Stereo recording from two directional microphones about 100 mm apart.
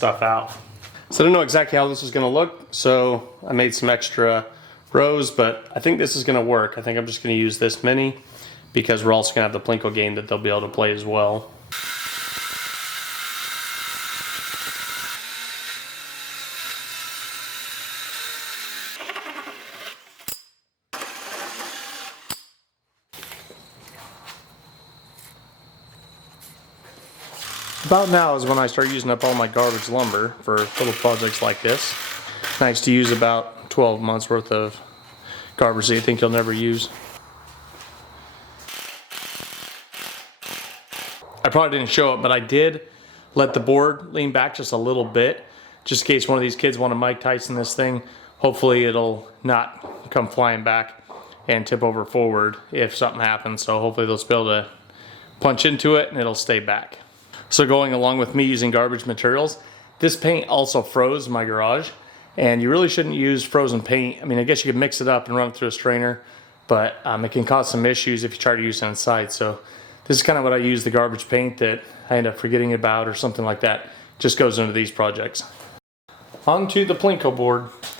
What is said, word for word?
stuff out. So I don't know exactly how this is going to look, so I made some extra rows, but I think this is going to work. I think I'm just going to use this mini because we're also going to have the Plinko game that they'll be able to play as well. About now is when I start using up all my garbage lumber for little projects like this. Nice to use about twelve months worth of garbage that you think you'll never use. I probably didn't show it, but I did let the board lean back just a little bit, just in case one of these kids want to Mike Tyson this thing. Hopefully it'll not come flying back and tip over forward if something happens. So hopefully they'll be able to punch into it and it'll stay back. So going along with me using garbage materials, this paint also froze in my garage, and you really shouldn't use frozen paint. I mean, I guess you could mix it up and run it through a strainer, but um, it can cause some issues if you try to use it inside. So this is kind of what I use, the garbage paint that I end up forgetting about or something like that. Just goes into these projects. On to the Plinko board.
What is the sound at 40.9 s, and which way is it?
Mechanisms, centre (ahead or behind).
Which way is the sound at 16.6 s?
Centre (ahead or behind).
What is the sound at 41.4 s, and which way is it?
Speech, 70° left (ahead or behind).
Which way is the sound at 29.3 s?
85° left.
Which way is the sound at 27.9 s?
60° left (ahead or behind).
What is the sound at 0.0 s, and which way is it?
Speech, 20° right (ahead or behind).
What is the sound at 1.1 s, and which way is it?
Speech, 55° left (ahead or behind).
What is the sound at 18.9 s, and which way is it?
Vehicle, centre (ahead or behind).